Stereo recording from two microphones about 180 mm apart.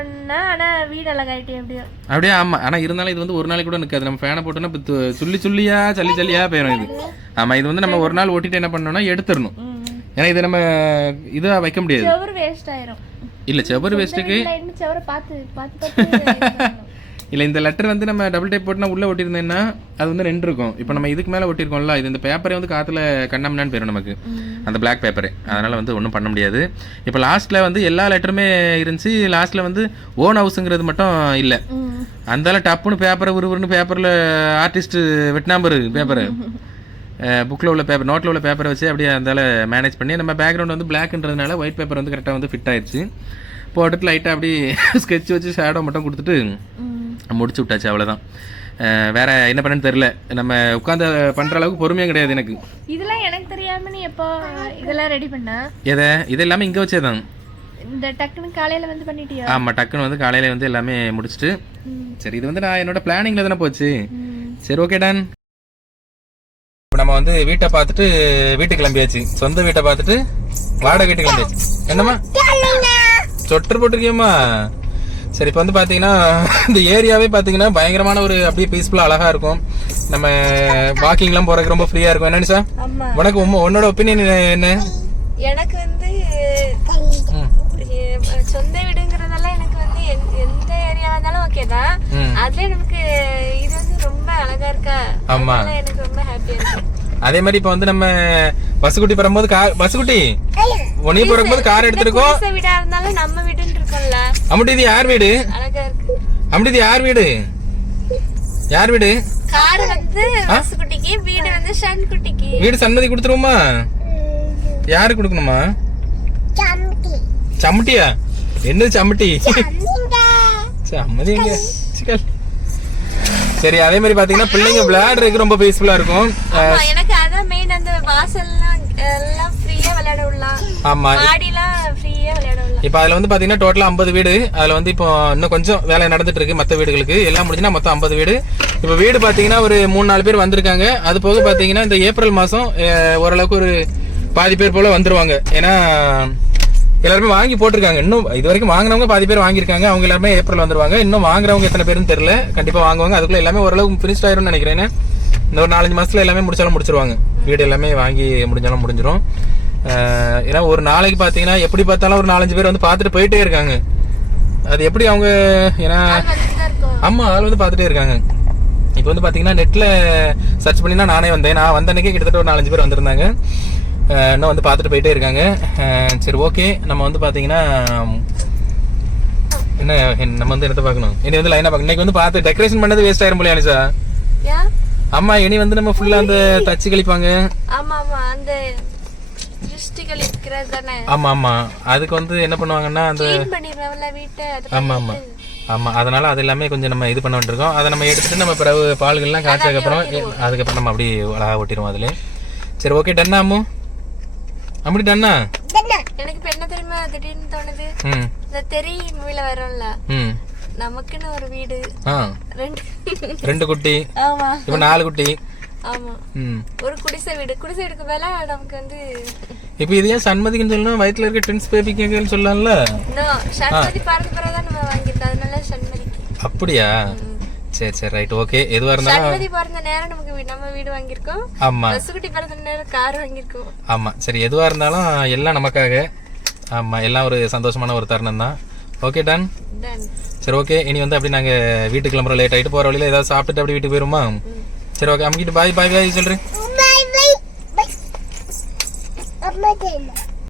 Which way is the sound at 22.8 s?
5° left (ahead or behind).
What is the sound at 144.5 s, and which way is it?
Speech, 40° right (ahead or behind).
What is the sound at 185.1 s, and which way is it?
Speech, 15° right (ahead or behind).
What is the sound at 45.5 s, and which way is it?
Speech, centre (ahead or behind).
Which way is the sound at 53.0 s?
5° right (ahead or behind).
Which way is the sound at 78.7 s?
20° right (ahead or behind).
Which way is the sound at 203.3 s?
15° right (ahead or behind).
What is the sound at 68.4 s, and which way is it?
Speech, 15° right (ahead or behind).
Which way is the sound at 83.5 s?
35° right (ahead or behind).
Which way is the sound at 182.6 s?
10° right (ahead or behind).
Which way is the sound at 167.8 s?
15° right (ahead or behind).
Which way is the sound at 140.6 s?
5° right (ahead or behind).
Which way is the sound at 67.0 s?
15° right (ahead or behind).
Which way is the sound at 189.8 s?
30° left (ahead or behind).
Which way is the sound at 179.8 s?
15° right (ahead or behind).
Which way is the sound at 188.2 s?
Centre (ahead or behind).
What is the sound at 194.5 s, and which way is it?
Speech, centre (ahead or behind).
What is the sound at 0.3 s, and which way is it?
A man's voice, 15° right (ahead or behind).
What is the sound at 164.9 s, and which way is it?
Speech, 15° right (ahead or behind).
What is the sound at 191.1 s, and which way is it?
Speech, 15° right (ahead or behind).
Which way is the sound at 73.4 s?
15° right (ahead or behind).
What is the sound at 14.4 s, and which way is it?
A man's voice, 15° right (ahead or behind).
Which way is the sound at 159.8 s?
10° right (ahead or behind).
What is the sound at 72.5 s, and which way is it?
Meow, centre (ahead or behind).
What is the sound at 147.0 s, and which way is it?
A man's voice, 15° right (ahead or behind).